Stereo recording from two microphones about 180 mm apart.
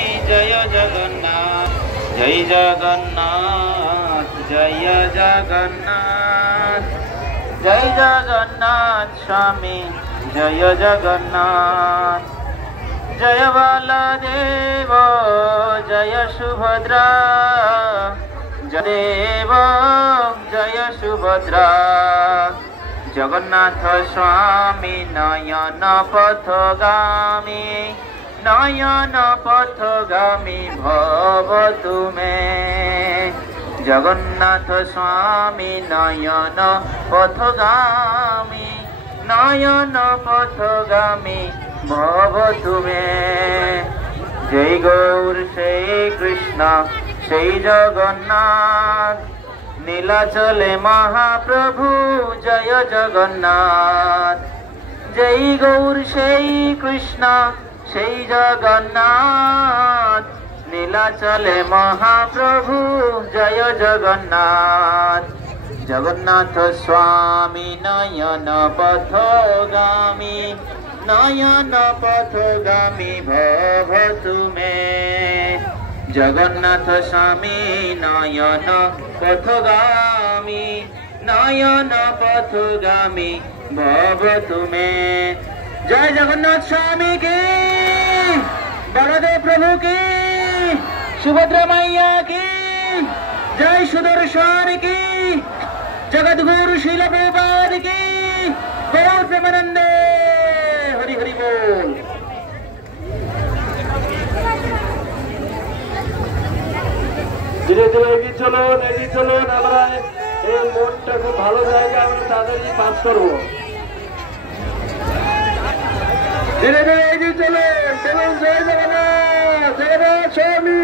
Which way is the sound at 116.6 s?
75° right (ahead or behind).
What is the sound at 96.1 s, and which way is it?
A man's voice, 85° right.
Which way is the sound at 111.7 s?
35° right (ahead or behind).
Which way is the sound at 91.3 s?
25° right (ahead or behind).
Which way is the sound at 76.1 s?
70° right (ahead or behind).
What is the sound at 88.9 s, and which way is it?
A man's voice, 70° right (ahead or behind).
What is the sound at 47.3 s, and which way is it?
Music, 10° right (ahead or behind).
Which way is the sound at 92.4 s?
65° right (ahead or behind).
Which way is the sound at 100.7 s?
90° right.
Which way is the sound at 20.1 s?
5° right (ahead or behind).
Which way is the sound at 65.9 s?
20° right (ahead or behind).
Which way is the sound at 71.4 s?
35° right (ahead or behind).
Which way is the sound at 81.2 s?
60° right (ahead or behind).